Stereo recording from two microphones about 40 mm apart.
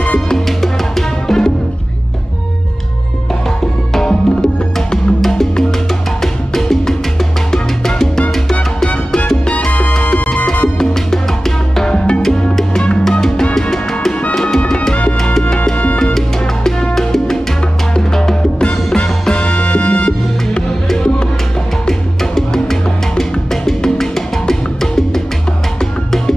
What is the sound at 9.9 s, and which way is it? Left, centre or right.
Music, left.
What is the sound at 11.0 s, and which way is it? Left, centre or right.
Music, centre.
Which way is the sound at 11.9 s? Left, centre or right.
Left.